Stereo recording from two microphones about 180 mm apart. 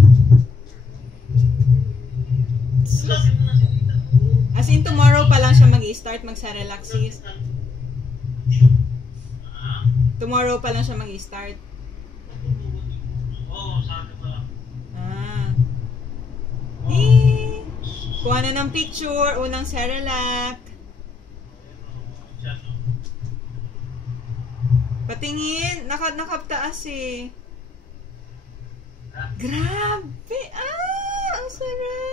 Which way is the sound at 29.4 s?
45° right (ahead or behind).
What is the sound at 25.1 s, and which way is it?
A woman's voice, 40° right (ahead or behind).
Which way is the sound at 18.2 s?
45° right (ahead or behind).